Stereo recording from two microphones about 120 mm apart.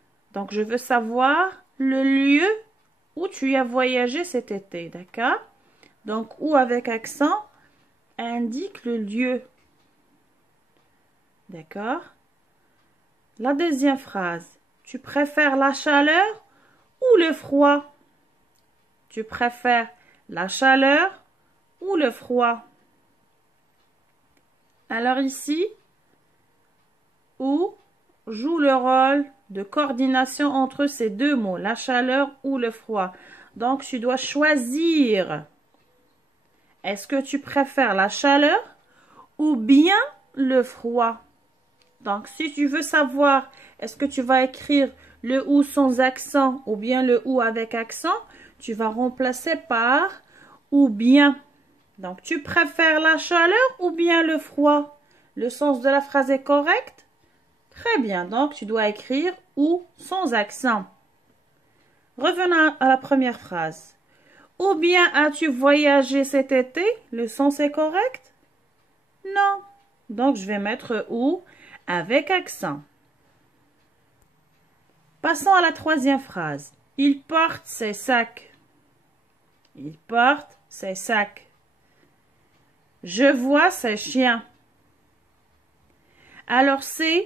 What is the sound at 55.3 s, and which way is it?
Speech, 30° right (ahead or behind).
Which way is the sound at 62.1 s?
15° right (ahead or behind).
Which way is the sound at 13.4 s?
15° right (ahead or behind).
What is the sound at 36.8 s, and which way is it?
Speech, 15° right (ahead or behind).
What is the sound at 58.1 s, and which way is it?
Speech, 30° right (ahead or behind).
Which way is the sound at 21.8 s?
15° right (ahead or behind).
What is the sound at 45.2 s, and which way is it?
Speech, 10° right (ahead or behind).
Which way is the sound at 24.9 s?
15° right (ahead or behind).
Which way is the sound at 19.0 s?
15° right (ahead or behind).